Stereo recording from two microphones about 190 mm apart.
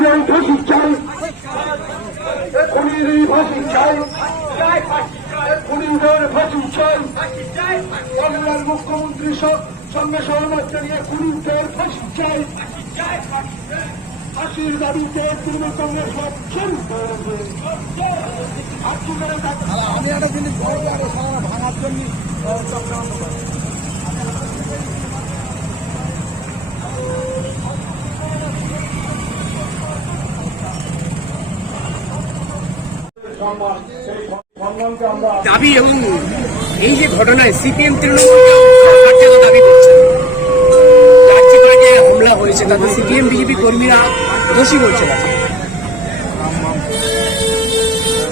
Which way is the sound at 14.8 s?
45° left (ahead or behind).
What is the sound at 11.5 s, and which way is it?
Speech, 55° left (ahead or behind).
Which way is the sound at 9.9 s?
55° left (ahead or behind).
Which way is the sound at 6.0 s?
55° left (ahead or behind).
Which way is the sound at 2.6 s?
60° left (ahead or behind).